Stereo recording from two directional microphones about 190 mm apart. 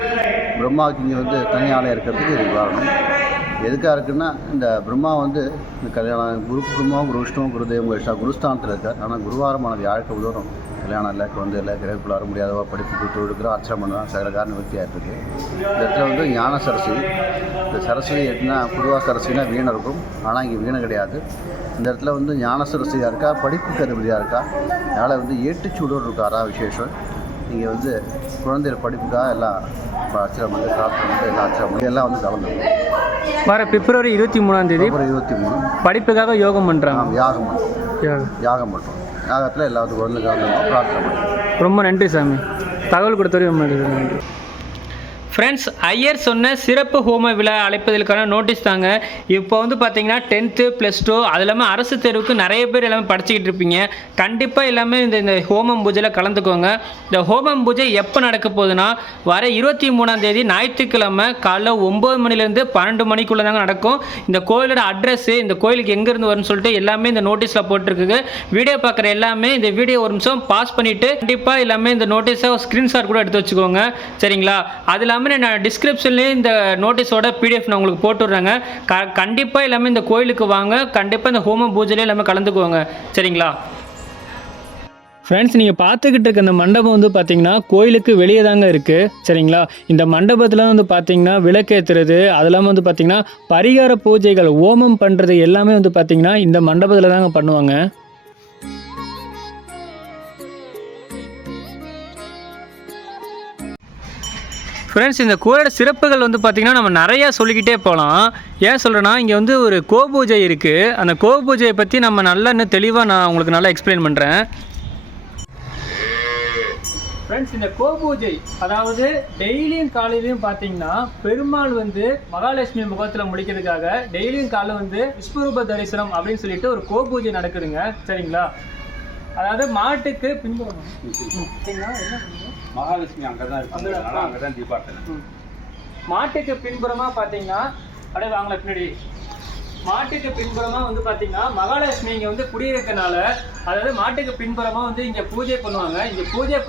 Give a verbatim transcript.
பிரம்மாவுக்கு இங்கே வந்து தனி ஆலயம் இருக்கிறதுக்கு இது காரணம். எதுக்காக இருக்குன்னா, இந்த பிரம்மா வந்து இந்த கல்யாணம் குரு பிரம்மாவும் குரு விஷ்ணுவும் குருதேவம் குருஷ்டா குருஸ்தானத்தில் இருக்கார். ஆனால் குருவாரமான வியாழக்க உதவும் கல்யாணம் இல்லை, குழந்தை இல்லை, கிரகக்குள்ள வர முடியாதவா, படிப்பு தொழுக்கிறோம், ஆச்சரம் பண்ணுறோம், சகல காரண விருத்தியாக இருக்குது. இந்த இடத்துல வந்து ஞான சரஸ்வதி. இந்த சரஸ்வதி எப்படின்னா, பொதுவாக சரஸ்வதினா வீணை இருக்கும், ஆனால் இங்கே வீணை கிடையாது. இந்த இடத்துல வந்து ஞான சரஸ்வதியாக இருக்கா, படிப்புக்கு அதிபதியாக இருக்கா, அதனால் வந்து ஏட்டுச்சூடோடு இருக்காரா விசேஷம். இங்கே வந்து குழந்தைகள் படிப்புக்காக எல்லாம் ஆச்சரம் வந்து பிரார்த்தனை வந்து எல்லா ஆச்சரம் வந்து எல்லாம் வந்து கலந்துருக்கும். வர பிப்ரவரி இருபத்தி மூணாம் தேதி இருபத்தி மூணு படிப்புக்காக யோகம் பண்ணுறாங்க. யாகம் பண்ணுறோம் யாகம் பண்ணுறோம் யாகத்தில் எல்லாத்துக்கும் குழந்தை கலந்துருக்கோம், பிரார்த்தனை பண்ணுறோம். ரொம்ப நன்றி சாமி, தகவல் கொடுத்தவரை ரொம்ப நன்றி. ஃப்ரெண்ட்ஸ், ஐயர் சொன்ன சிறப்பு ஹோம விழா அழைப்பதற்கான நோட்டீஸ் தாங்க. இப்போ வந்து பார்த்தீங்கன்னா டென்த்து ப்ளஸ் டூ அது இல்லாமல் அரசு தேர்வுக்கு நிறைய பேர் எல்லாமே படிச்சுக்கிட்டு இருப்பீங்க. கண்டிப்பாக எல்லாமே இந்த இந்த ஹோமம் பூஜையில் கலந்துக்கோங்க. இந்த ஹோமம் பூஜை எப்போ நடக்க போகுதுன்னா, வர இருபத்தி மூணாம் தேதி ஞாயிற்றுக்கிழமை காலைல ஒம்பது மணிலேருந்து பன்னெண்டு மணிக்குள்ளே தாங்க நடக்கும். இந்த கோயிலோட அட்ரஸ்ஸு, இந்த கோயிலுக்கு எங்கேருந்து வரும்னு சொல்லிட்டு எல்லாமே இந்த நோட்டீஸில் போட்டிருக்குங்க. வீடியோ பார்க்குற எல்லாமே இந்த வீடியோ ஒரு நிமிஷம் பாஸ் பண்ணிவிட்டு கண்டிப்பாக எல்லாமே இந்த நோட்டீஸை ஸ்க்ரீன்ஷாட் கூட எடுத்து வச்சுக்கோங்க, சரிங்களா? அது இல்லாமல் நான் டிஸ்கிரிப்ஷன்லேயே இந்த நோட்டீஸோட பிடிஎஃப் நான் உங்களுக்கு போட்டுடுறேங்க. க கண்டிப்பாக எல்லாமே இந்த கோயிலுக்கு வாங்க, கண்டிப்பாக இந்த ஹோம பூஜையிலே எல்லாமே கலந்துக்குவாங்க, சரிங்களா? ஃப்ரெண்ட்ஸ், நீங்கள் பார்த்துக்கிட்டு இருக்க இந்த மண்டபம் வந்து பார்த்தீங்கன்னா கோயிலுக்கு வெளியே தாங்க இருக்குது, சரிங்களா? இந்த மண்டபத்தில் வந்து பார்த்தீங்கன்னா விளக்கேற்றுறது, அது இல்லாமல் வந்து பார்த்தீங்கன்னா பரிகார பூஜைகள், ஹோமம் பண்ணுறது எல்லாமே வந்து பார்த்தீங்கன்னா இந்த மண்டபத்தில் தாங்க பண்ணுவாங்க. ஃப்ரெண்ட்ஸ், இந்த கோயிலோட சிறப்புகள் வந்து பார்த்திங்கன்னா நம்ம நிறையா சொல்லிக்கிட்டே போகலாம். ஏன் சொல்கிறேன்னா, இங்கே வந்து ஒரு கோபூஜை இருக்குது. அந்த கோபூஜையை பற்றி நம்ம நல்லா இன்னும் தெளிவாக நான் உங்களுக்கு நல்லா எக்ஸ்பிளைன் பண்ணுறேன். ஃப்ரெண்ட்ஸ், இந்த கோபூஜை அதாவது டெய்லியும் காலையிலையும் பார்த்தீங்கன்னா பெருமாள் வந்து மகாலட்சுமி முகத்தில் முடிக்கிறதுக்காக டெய்லியும் காலை வந்து விஸ்வரூப தரிசனம் அப்படின்னு சொல்லிட்டு ஒரு கோபூஜை நடக்குதுங்க, சரிங்களா? அதாவது மாட்டுக்கு பின்புறம் மகாலட்சுமி அங்கே தான் இருக்கு, அங்கே தான் தீபார்த்தனை. மாட்டுக்கு பின்புறமாக பார்த்தீங்கன்னா அப்படியே வாங்கல பின்னாடி மாட்டுக்கு பின்புறமாக வந்து பார்த்தீங்கன்னா மகாலட்சுமி இங்கே வந்து குடியிருக்கனால, அதாவது மாட்டுக்கு பின்புறமாக வந்து இங்கே பூஜை பண்ணுவாங்க. இங்கே பூஜை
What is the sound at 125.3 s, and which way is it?
Speech, 15° left (ahead or behind).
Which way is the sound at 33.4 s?
15° left (ahead or behind).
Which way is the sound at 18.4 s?
Centre (ahead or behind).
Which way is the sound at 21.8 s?
Centre (ahead or behind).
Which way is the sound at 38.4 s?
Centre (ahead or behind).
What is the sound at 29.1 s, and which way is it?
A man's voice, centre (ahead or behind).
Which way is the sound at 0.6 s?
5° left (ahead or behind).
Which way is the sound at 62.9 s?
5° left (ahead or behind).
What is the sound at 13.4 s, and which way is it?
A man's voice, centre (ahead or behind).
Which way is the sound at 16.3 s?
Centre (ahead or behind).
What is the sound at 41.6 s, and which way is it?
Speech, 20° left (ahead or behind).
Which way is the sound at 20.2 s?
5° left (ahead or behind).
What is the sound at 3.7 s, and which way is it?
A man's voice, 5° left (ahead or behind).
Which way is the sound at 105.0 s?
5° left (ahead or behind).